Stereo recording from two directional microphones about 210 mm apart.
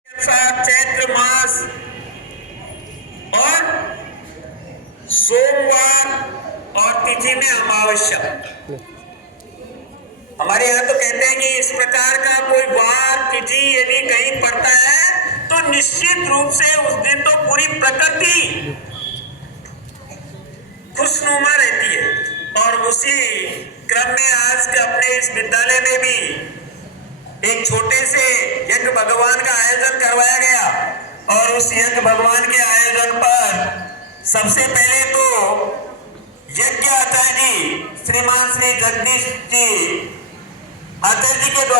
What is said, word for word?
चैत्र मास और सोमवार और तिथि में अमावस्या। हमारे यहाँ तो कहते हैं कि इस प्रकार का कोई वार तिथि यदि कहीं पड़ता है तो निश्चित रूप से उस दिन तो पूरी प्रकृति खुशनुमा रहती है। और उसी क्रम में आज के अपने इस विद्यालय में भी एक छोटे से यज्ञ भगवान का आयोजन करवाया गया। और उस यज्ञ भगवान के आयोजन पर सबसे पहले तो यज्ञ आचार्य जी श्रीमान श्री जगदीश जी आचार्य जी के द्वारा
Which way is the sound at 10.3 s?
45° left (ahead or behind).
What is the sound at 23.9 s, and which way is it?
A man's voice, 50° left (ahead or behind).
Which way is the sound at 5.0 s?
65° left (ahead or behind).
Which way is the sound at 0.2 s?
65° left (ahead or behind).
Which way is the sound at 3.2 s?
65° left (ahead or behind).